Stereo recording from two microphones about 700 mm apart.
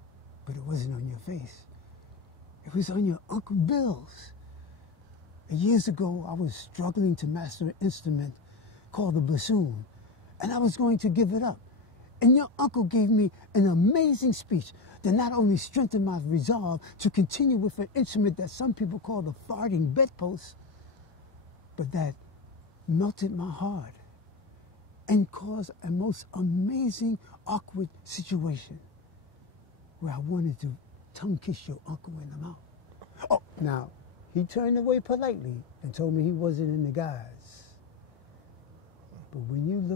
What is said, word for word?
But it wasn't on your face. It was on your Uncle Bill's. And years ago, I was struggling to master an instrument called the bassoon, and I was going to give it up. And your uncle gave me an amazing speech that not only strengthened my resolve to continue with an instrument that some people call the farting bedpost, but that melted my heart and caused a most amazing, awkward situation where I wanted to tongue kiss your uncle in the mouth. Oh, now, he turned away politely and told me he wasn't in the guise. But when you look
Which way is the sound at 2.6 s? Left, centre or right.
Left.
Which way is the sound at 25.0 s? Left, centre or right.
Left.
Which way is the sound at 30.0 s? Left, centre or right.
Left.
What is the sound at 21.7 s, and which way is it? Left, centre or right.
Speech, left.